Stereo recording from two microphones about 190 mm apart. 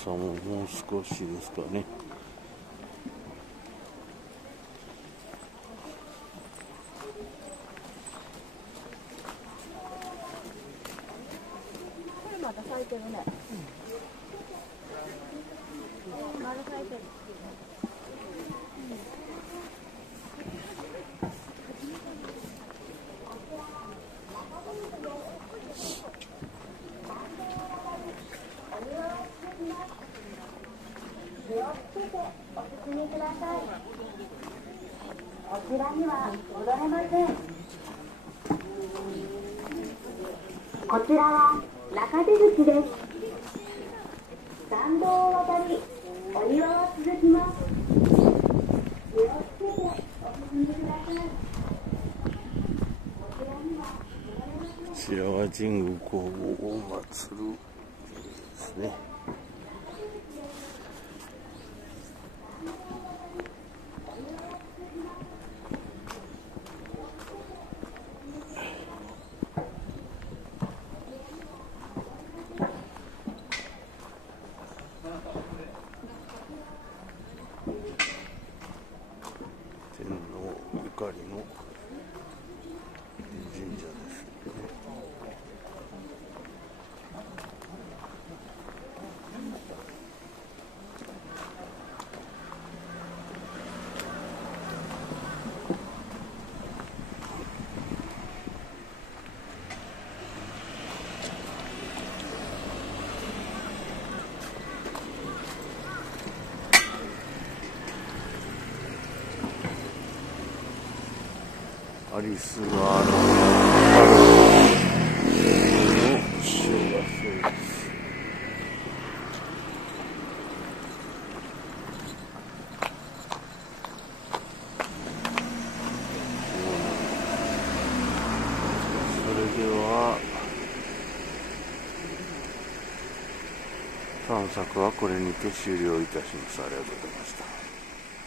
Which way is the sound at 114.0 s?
20° right (ahead or behind).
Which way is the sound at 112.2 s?
5° left (ahead or behind).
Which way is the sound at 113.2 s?
15° left (ahead or behind).